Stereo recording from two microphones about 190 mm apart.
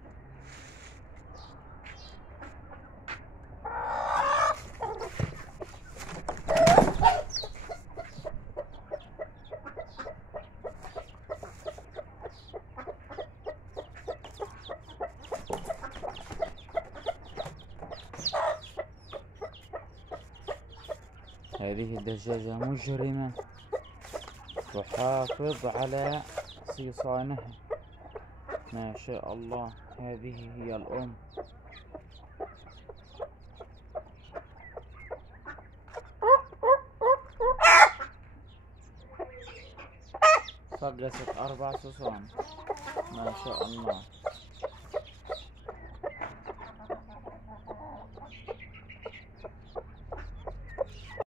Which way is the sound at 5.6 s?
Centre (ahead or behind).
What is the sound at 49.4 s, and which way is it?
Chicken, 10° left (ahead or behind).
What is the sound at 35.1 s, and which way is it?
Chicken, 5° right (ahead or behind).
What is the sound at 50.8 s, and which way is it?
Chicken, 15° left (ahead or behind).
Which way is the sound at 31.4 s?
5° right (ahead or behind).